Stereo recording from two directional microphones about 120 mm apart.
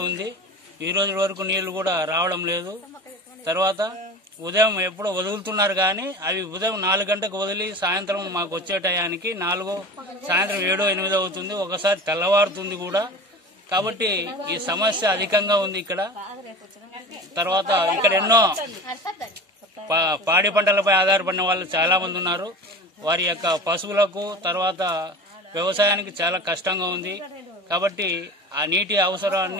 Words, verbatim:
ఉంది. ఈ రోజు వరకు నీళ్లు కూడా రావడం లేదు. తర్వాత ఉదయం ఎప్పుడో వదులుతున్నారు కానీ అవి ఉదయం నాలుగు గంటలకు వదిలి సాయంత్రం మాకు వచ్చే టయానికి నాలుగో సాయంత్రం ఏడో ఎనిమిదో అవుతుంది, ఒకసారి తెల్లవారుతుంది కూడా. కాబట్టి ఈ సమస్య అధికంగా ఉంది ఇక్కడ. తర్వాత ఇక్కడ ఎన్నో పాడి పంటలపై ఆధారపడిన వాళ్ళు చాలా మంది ఉన్నారు. వారి యొక్క పశువులకు తర్వాత వ్యవసాయానికి చాలా కష్టంగా ఉంది. కాబట్టి ఆ నీటి అవసరాన్ని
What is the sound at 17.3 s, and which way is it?
Speech, 30° right (ahead or behind).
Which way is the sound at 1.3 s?
35° right (ahead or behind).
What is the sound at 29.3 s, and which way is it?
A man's voice, 25° right (ahead or behind).